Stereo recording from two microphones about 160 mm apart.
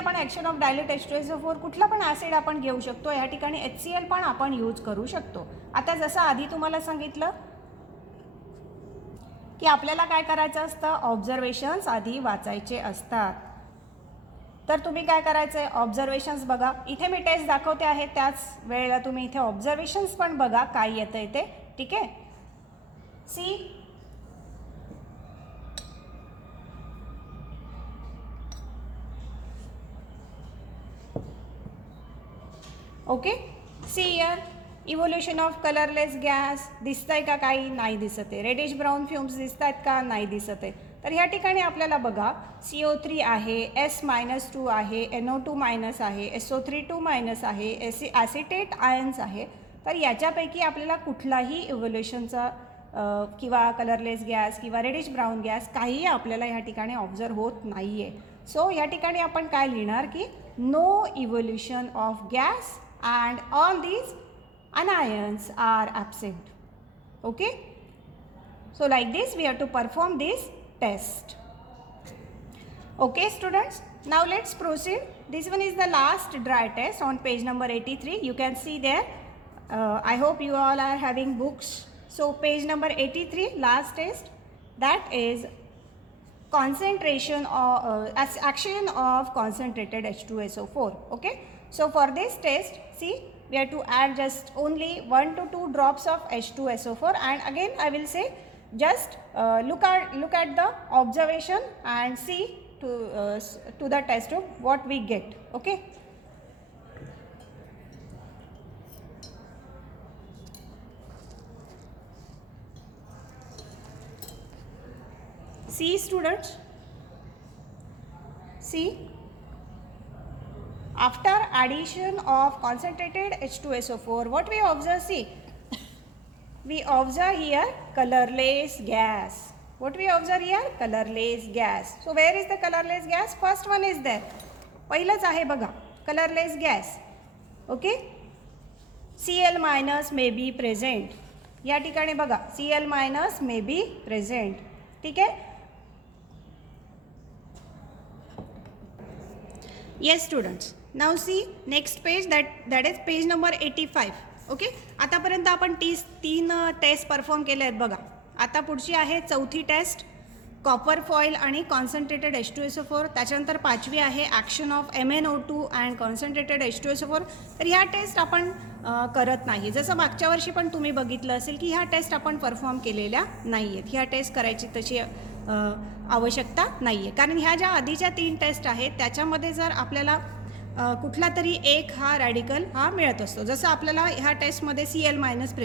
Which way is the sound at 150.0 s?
45° right (ahead or behind).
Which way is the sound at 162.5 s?
30° right (ahead or behind).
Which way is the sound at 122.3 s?
35° right (ahead or behind).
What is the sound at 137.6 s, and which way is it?
Speech, 25° right (ahead or behind).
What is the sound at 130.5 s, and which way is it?
A woman's voice, 35° right (ahead or behind).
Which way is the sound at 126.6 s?
35° right (ahead or behind).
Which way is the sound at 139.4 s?
30° right (ahead or behind).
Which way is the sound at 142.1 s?
30° right (ahead or behind).